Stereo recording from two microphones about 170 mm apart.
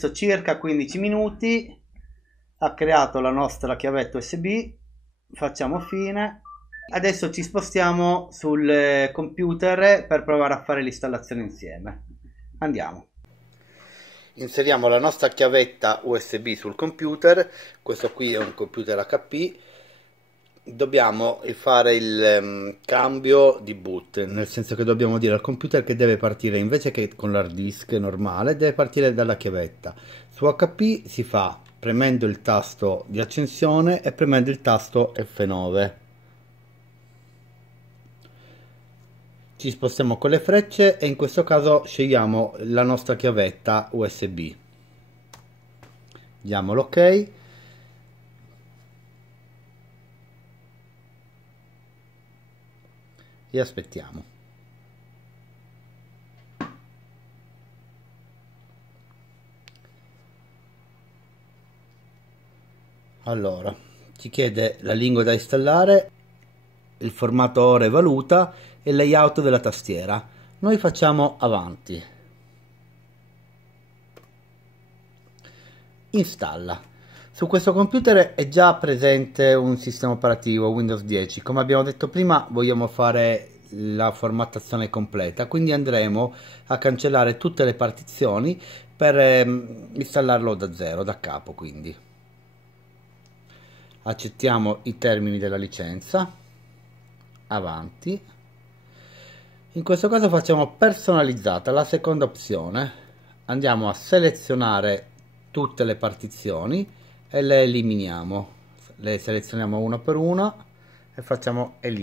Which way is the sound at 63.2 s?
30° right (ahead or behind).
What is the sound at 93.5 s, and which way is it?
Speech, 35° right (ahead or behind).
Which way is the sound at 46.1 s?
30° right (ahead or behind).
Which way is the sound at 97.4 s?
25° right (ahead or behind).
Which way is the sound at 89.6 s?
30° right (ahead or behind).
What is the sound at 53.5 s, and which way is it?
Speech, 25° right (ahead or behind).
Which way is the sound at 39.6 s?
35° right (ahead or behind).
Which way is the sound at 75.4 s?
30° right (ahead or behind).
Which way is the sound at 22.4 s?
35° right (ahead or behind).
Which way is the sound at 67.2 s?
40° right (ahead or behind).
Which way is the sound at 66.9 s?
40° right (ahead or behind).